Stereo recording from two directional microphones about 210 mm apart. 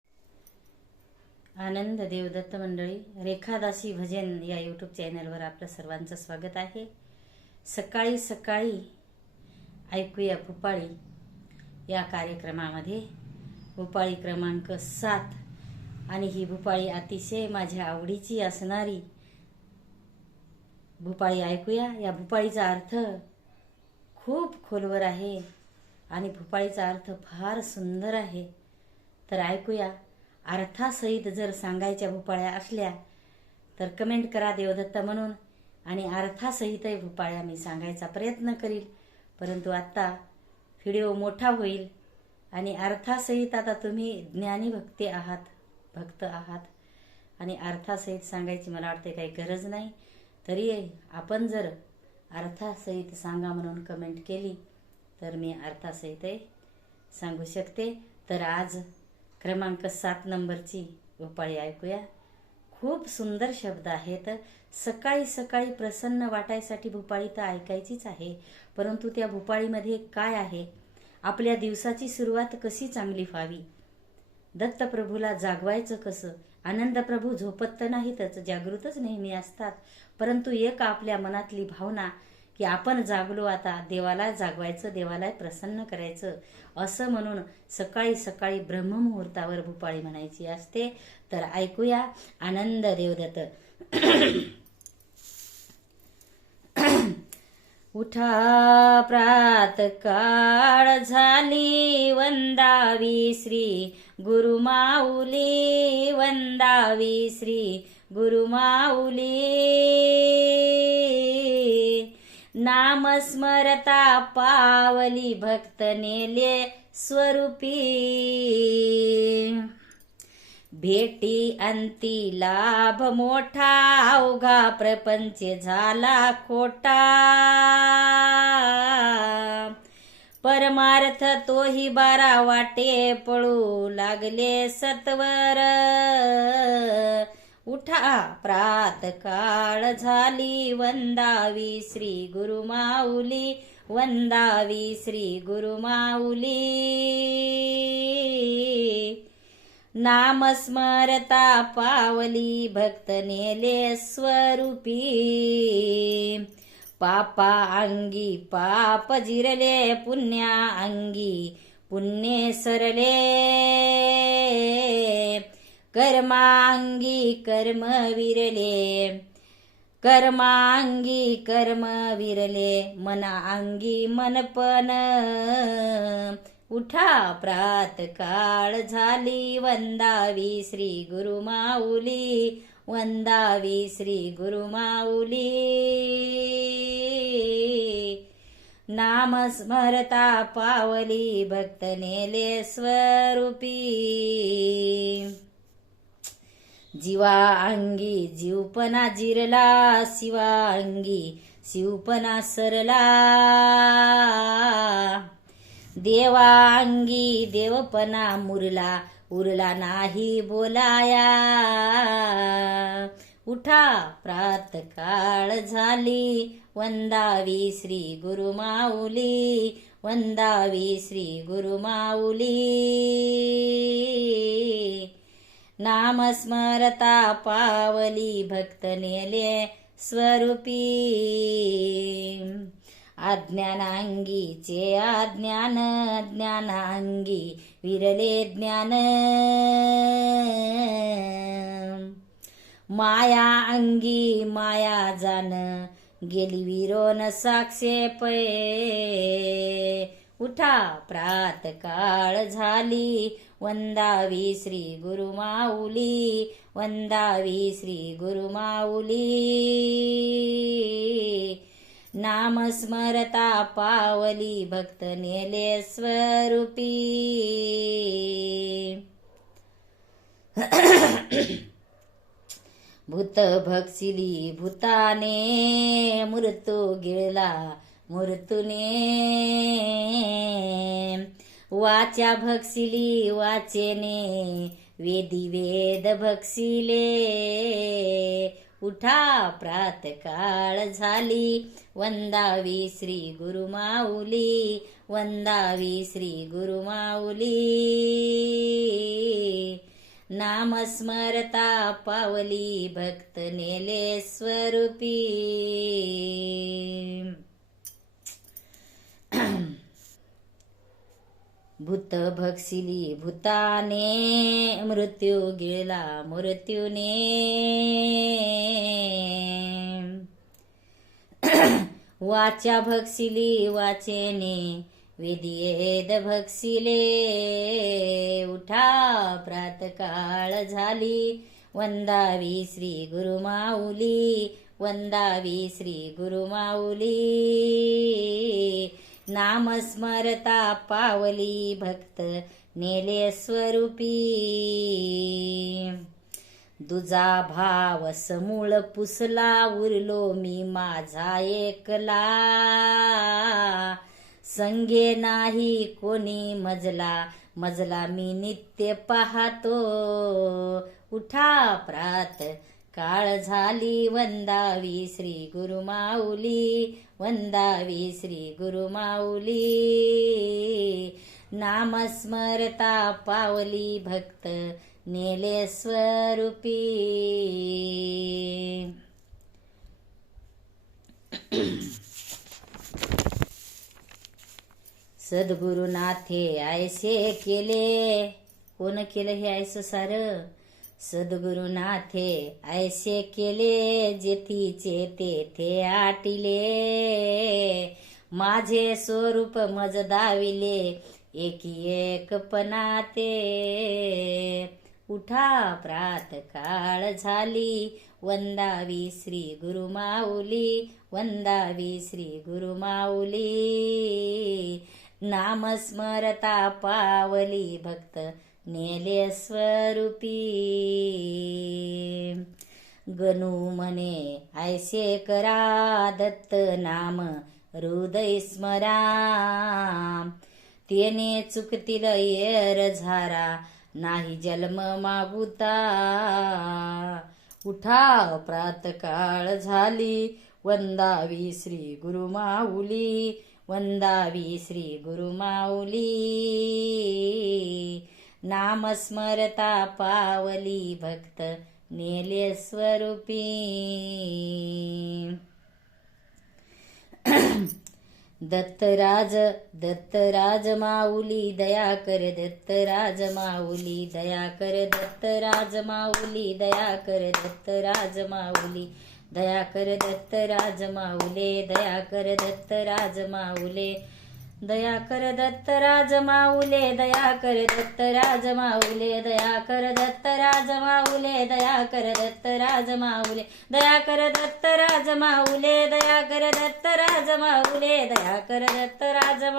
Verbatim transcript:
आनंद देवदत्त मंडळी, रेखादासी भजन या यूट्यूब चॅनलवर आपलं सर्वांचं स्वागत आहे। सकाळी सकाळी ऐकूया भूपाळी या कार्यक्रमामध्ये भूपाळी क्रमांक सात, आणि ही भूपाळी अतिशय माझ्या आवडीची असणारी भूपाळी ऐकूया। या भूपाळीचा अर्थ खूप खोलवर आहे आणि भूपाळीचा अर्थ फार सुंदर आहे, तर ऐकूया। अर्थासहित जर सांगायच्या भूपाळ्या असल्या तर कमेंट करा देवदत्त म्हणून, आणि अर्थासहितही भूपाळ्या मी सांगायचा प्रयत्न करील, परंतु आता व्हिडिओ मोठा होईल आणि अर्थासहित आता तुम्ही ज्ञानी भक्ती आहात भक्त आहात आणि अर्थासहित सांगायची मला वाटते काही गरज नाही, तरी आपण जर अर्थासहित सांगा म्हणून कमेंट केली तर मी अर्थासहितही सांगू शकते। तर आज क्रमांक सात नंबरची भूपाळी ऐकूया। खूप सुंदर शब्द आहेत। सकाळी सकाळी प्रसन्न वाटायसाठी भूपाळी तर ऐकायचीच आहे, परंतु त्या भूपाळीमध्ये काय आहे, आपल्या दिवसाची सुरुवात कशी चांगली व्हावी, दत्तप्रभूला जागवायचं कसं। आनंद प्रभू झोपत तर नाहीतच, जागृतच नेहमी असतात, परंतु एक आपल्या मनातली भावना की आपण जागलो, आता देवाला जागवायचं, देवाला प्रसन्न करायचं असं म्हणून सकाळी सकाळी ब्रह्ममुहूर्तावर भूपाळी म्हणायची असते। तर ऐकूया आनंद देवदत्त। उठा प्रातःकाळ झाली, वंदावी श्री गुरुमाऊली, वंदावी श्री गुरुमाऊली। नाम स्मरता पावली भक्त नेले स्वरूपी, भेटी अंती लाभ मोठा, अवघा प्रपंच झाला खोटा। परमार्थ तोही बारा वाटे, पळू लागले सत्वर। उठा प्रातःकाळ झाली, वंदावी श्री गुरुमाऊली, वंदावी श्री गुरुमाऊली। नाम स्मरता पावली भक्त नेले स्वरूपी, पापा अंगी पाप जिरले, पुण्या अंगी पुण्ये सरले। कर्मांगी कर्म विरले, कर्मांगी कर्म विरले, मना अंगी मनपण। उठा प्रातःकाळ झाली, वंदावी श्री गुरुमाऊली, वंदावी श्री गुरुमाऊली। नाम स्मरता पावली भक्त नेले स्वरूपी, जीवा अंगी जीवपणा जिरला, शिवा अंगी शिवपणा सरला। देवा अंगी देवपणा मुरला, उरला नाही बोलाया। उठा प्रातःकाळ झाली, वंदावी श्री गुरुमाऊली, वंदावी श्री गुरुमाऊली। नाम स्मरता पावली भक्त नेले स्वरूपी, अज्ञानांगीचे अज्ञान, ज्ञानांगी विरले ज्ञान। माया अंगी माया जाण, गेली वीरोन साक्षे पै उठा प्रात काळ झाली वंदावी श्री गुरु माऊली वंदावी श्री गुरु माऊली नाम स्मरता पावली भक्त नेले स्वरूपी भूत भक्षिली भूताने मृत्यू गिळला मृत्यूने वाचा भक्षिली वाचेने वेदी वेद भक्षिले उठा प्रात काळ झाली वंदावी श्री गुरु माऊली वंदावी श्री गुरु माऊली नाम स्मरता पावली भक्त नेले स्वरूपी भूत भक्षिली भूताने मृत्यू गिळला मृत्यूने वाचा भक्षिली वाचेने वेद भक्षिले उठा प्रात काळ झाली वंदावी श्री गुरु माऊली वंदावी श्री गुरु माऊली नाम स्मरता पावली भक्त नेले स्वरूपी दुजा भाव समूळ पुसला उरलो मी माझा एकला संगे नाही कोणी मजला मजला मी नित्य पाहतो उठा प्रात काळ झाली वंदावी श्री गुरु माऊली वंदावी श्री गुरु माऊली नाम स्मरता पावली भक्त नेले स्वरूपी सद्गुरुनाथे ऐसे केले कोण केलं हे ऐसं सार सद्गुरुनाथे ऐसे केले जेथीचे तेथे आटिले माझे स्वरूप मज दाविले एकी एक पनाते उठा प्रात काळ झाली वंदावी श्री गुरु माऊली वंदावी श्री गुरु माऊली नाम स्मरता पावली भक्त नेले स्वरूपी गणू म्हणे ऐसे करा दत्त नाम हृदय स्मरा तेने चुकतील येर झारा नाही जन्म मागुता उठा प्रात काळ झाली वंदावी श्री गुरु माऊली वंदावी श्री गुरु माऊली नाम स्मरता पावली भक्त नेले स्वरूपी दत्तराज दत्तराज माऊली दया कर दत्तराज माऊली दया कर दत्तराज माऊली दया कर दत्तराज माऊली दया कर दत्तराज माऊले दया कर दत्तराज माऊले दया कर दत्तराज माऊले दया कर दत्तराज माऊले दया कर दत्तराज माऊले दया कर दत्तराज माऊले दया कर दत्तराज माऊले दया कर दत्तराज माऊले दया कर दत्तराज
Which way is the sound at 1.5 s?
10° left (ahead or behind).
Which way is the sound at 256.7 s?
10° left (ahead or behind).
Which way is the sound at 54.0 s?
10° left (ahead or behind).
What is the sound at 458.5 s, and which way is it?
Mantra, 10° left (ahead or behind).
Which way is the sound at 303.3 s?
10° left (ahead or behind).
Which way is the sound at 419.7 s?
10° left (ahead or behind).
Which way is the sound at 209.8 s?
10° left (ahead or behind).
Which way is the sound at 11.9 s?
10° left (ahead or behind).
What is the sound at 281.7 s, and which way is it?
Music, 10° left (ahead or behind).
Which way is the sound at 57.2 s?
5° left (ahead or behind).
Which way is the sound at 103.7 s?
10° left (ahead or behind).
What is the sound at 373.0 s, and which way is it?
Speech, 10° left (ahead or behind).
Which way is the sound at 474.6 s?
10° left (ahead or behind).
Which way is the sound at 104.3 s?
10° left (ahead or behind).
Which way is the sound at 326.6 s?
10° left (ahead or behind).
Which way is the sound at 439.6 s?
10° left (ahead or behind).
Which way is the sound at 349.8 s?
10° left (ahead or behind).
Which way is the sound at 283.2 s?
15° left (ahead or behind).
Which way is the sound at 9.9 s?
10° left (ahead or behind).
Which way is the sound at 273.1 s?
10° left (ahead or behind).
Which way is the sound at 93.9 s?
10° left (ahead or behind).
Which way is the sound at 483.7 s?
10° left (ahead or behind).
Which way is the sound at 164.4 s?
10° left (ahead or behind).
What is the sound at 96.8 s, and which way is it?
Throat clearing, 10° left (ahead or behind).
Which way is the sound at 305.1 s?
15° left (ahead or behind).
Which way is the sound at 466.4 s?
10° left (ahead or behind).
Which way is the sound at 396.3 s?
10° left (ahead or behind).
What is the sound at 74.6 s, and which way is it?
A woman's voice, 5° left (ahead or behind).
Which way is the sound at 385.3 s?
10° left (ahead or behind).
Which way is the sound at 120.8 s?
10° left (ahead or behind).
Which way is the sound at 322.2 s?
10° left (ahead or behind).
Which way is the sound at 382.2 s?
30° right (ahead or behind).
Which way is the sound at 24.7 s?
5° left (ahead or behind).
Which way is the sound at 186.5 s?
10° left (ahead or behind).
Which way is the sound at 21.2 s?
10° left (ahead or behind).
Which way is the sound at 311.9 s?
10° left (ahead or behind).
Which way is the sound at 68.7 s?
10° left (ahead or behind).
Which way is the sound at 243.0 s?
10° left (ahead or behind).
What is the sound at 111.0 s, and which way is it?
Music, 10° left (ahead or behind).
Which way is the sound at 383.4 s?
80° right.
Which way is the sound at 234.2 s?
10° left (ahead or behind).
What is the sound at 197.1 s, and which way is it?
Female singing, 10° left (ahead or behind).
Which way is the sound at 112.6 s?
10° left (ahead or behind).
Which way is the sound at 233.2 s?
5° left (ahead or behind).